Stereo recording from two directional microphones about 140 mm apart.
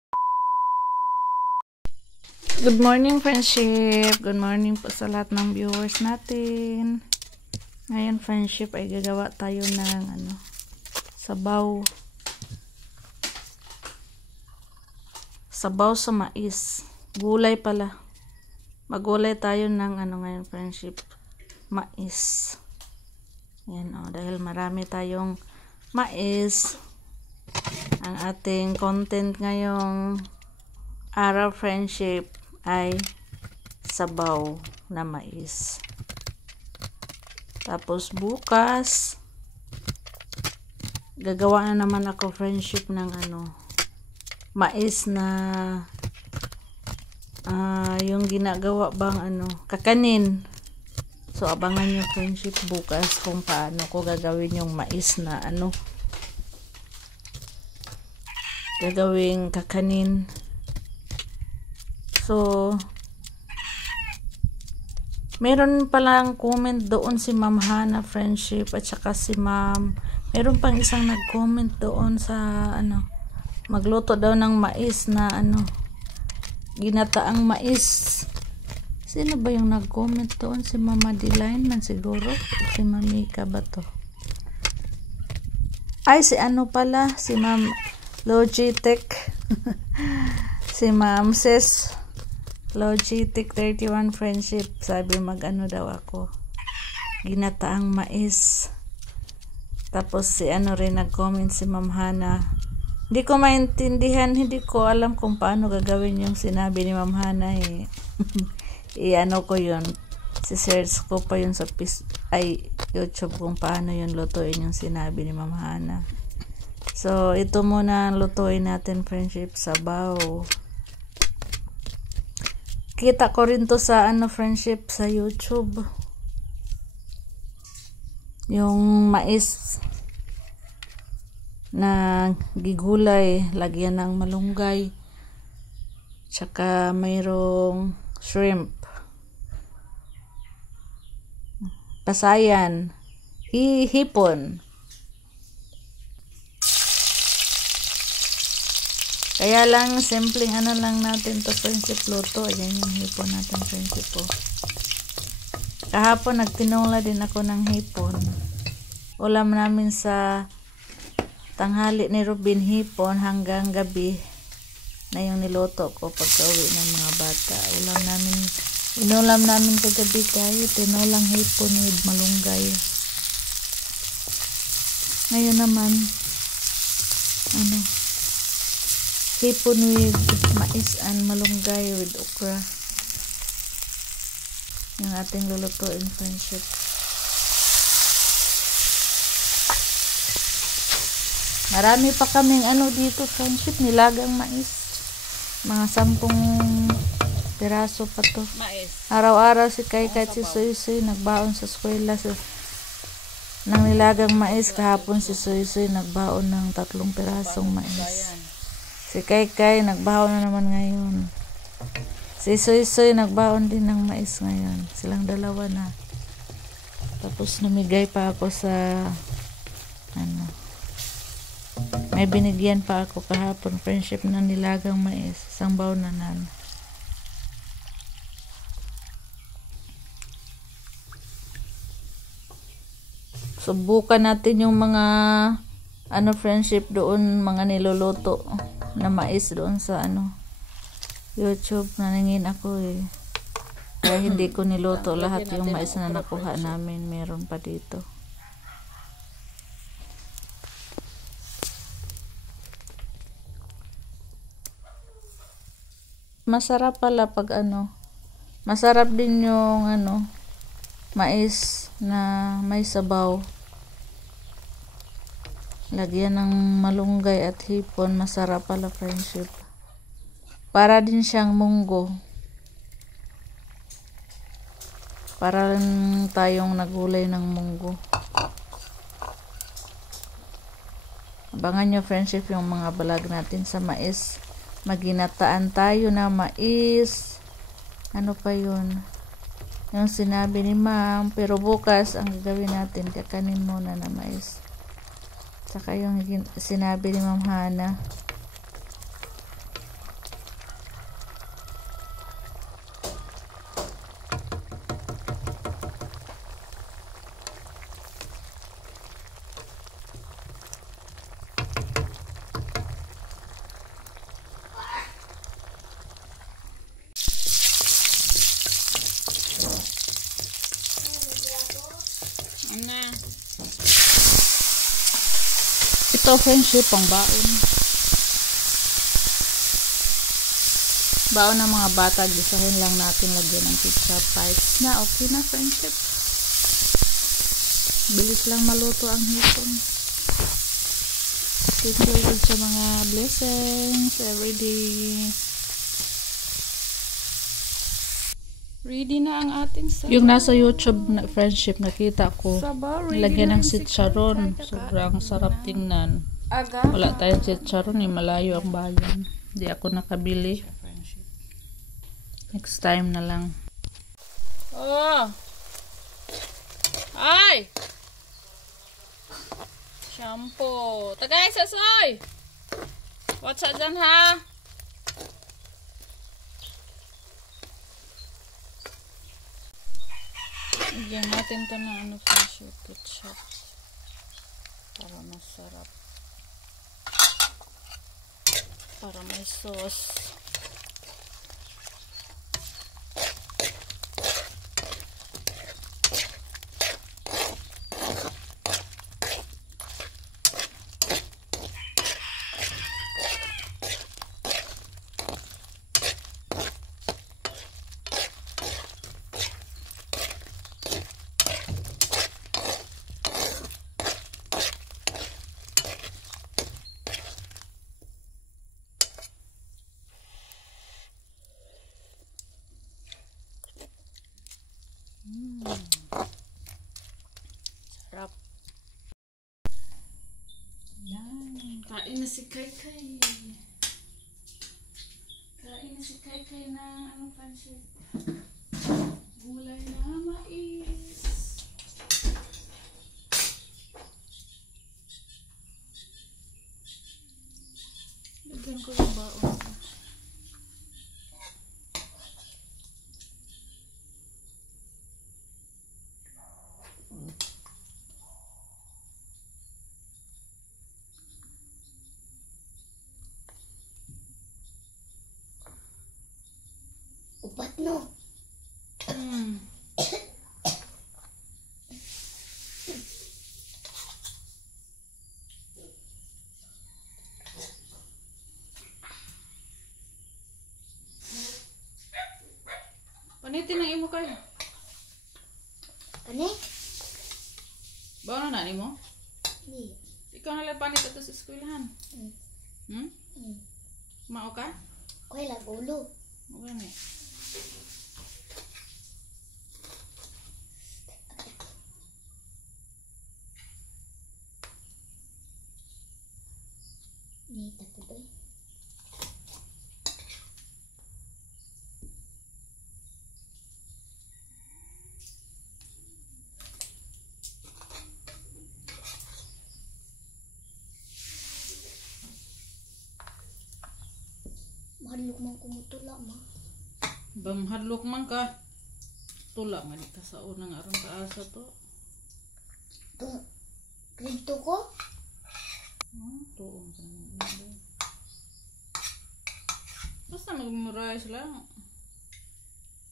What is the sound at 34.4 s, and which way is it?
Speech, 20° left (ahead or behind).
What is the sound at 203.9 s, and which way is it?
Music, 10° left (ahead or behind).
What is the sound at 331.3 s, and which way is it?
Sizzle, 25° left (ahead or behind).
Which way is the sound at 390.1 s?
10° left (ahead or behind).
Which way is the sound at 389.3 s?
5° left (ahead or behind).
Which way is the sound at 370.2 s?
45° left (ahead or behind).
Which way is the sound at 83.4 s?
15° left (ahead or behind).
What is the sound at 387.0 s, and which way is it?
Stir, 35° left (ahead or behind).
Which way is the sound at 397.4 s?
15° right (ahead or behind).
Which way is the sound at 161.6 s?
10° left (ahead or behind).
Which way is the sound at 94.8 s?
Centre (ahead or behind).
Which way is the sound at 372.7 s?
15° right (ahead or behind).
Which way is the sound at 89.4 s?
10° right (ahead or behind).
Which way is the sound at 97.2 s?
Centre (ahead or behind).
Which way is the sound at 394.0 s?
15° right (ahead or behind).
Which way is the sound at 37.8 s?
Centre (ahead or behind).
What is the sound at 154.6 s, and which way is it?
Frying, 15° right (ahead or behind).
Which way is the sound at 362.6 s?
15° left (ahead or behind).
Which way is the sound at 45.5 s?
Centre (ahead or behind).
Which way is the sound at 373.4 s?
40° left (ahead or behind).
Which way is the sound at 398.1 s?
25° right (ahead or behind).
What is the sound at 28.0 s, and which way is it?
Speech, 5° left (ahead or behind).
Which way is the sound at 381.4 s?
40° left (ahead or behind).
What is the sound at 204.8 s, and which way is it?
Speech, centre (ahead or behind).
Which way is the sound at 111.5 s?
5° left (ahead or behind).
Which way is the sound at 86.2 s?
15° right (ahead or behind).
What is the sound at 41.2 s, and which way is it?
Speech, centre (ahead or behind).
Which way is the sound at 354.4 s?
40° left (ahead or behind).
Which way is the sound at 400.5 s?
5° right (ahead or behind).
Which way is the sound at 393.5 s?
5° left (ahead or behind).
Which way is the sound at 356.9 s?
45° left (ahead or behind).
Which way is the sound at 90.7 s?
Centre (ahead or behind).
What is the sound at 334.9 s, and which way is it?
Sizzle, 20° left (ahead or behind).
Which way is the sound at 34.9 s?
Centre (ahead or behind).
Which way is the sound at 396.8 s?
15° right (ahead or behind).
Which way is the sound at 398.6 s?
10° right (ahead or behind).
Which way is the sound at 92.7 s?
10° left (ahead or behind).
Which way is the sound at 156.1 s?
Centre (ahead or behind).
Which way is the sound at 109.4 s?
Centre (ahead or behind).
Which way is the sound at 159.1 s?
10° left (ahead or behind).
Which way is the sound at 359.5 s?
15° left (ahead or behind).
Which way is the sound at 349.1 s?
35° right (ahead or behind).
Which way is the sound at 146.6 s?
10° right (ahead or behind).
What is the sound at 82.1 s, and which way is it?
Speech, centre (ahead or behind).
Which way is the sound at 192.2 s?
5° left (ahead or behind).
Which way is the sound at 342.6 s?
40° left (ahead or behind).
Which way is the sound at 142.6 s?
20° right (ahead or behind).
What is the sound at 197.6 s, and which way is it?
Speech, 5° right (ahead or behind).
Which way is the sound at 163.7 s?
10° left (ahead or behind).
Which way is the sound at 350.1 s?
45° left (ahead or behind).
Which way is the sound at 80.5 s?
25° right (ahead or behind).